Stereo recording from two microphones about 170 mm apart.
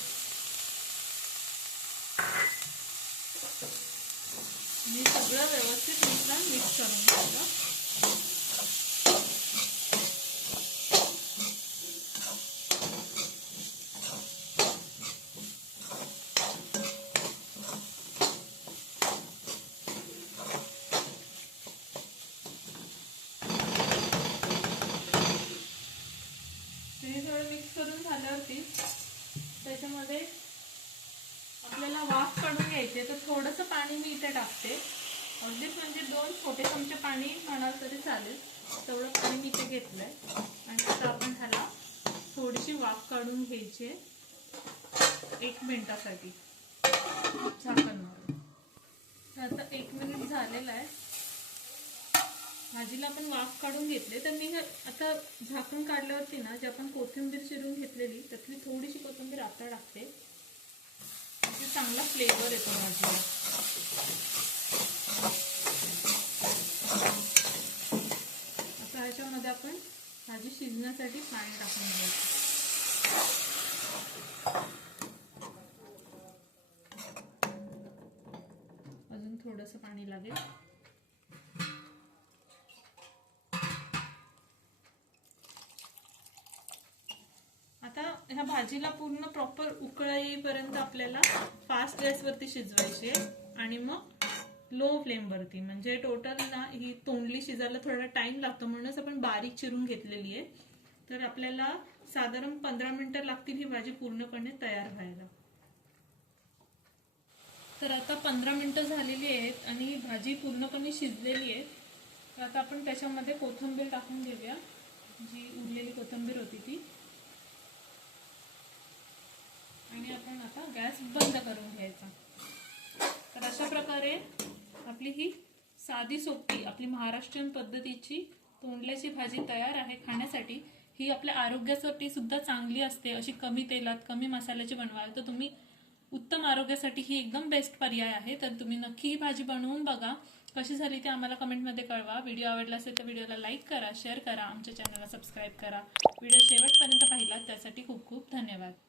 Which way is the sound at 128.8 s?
65° left (ahead or behind).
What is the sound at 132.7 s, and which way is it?
Speech, 50° left (ahead or behind).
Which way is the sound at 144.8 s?
Centre (ahead or behind).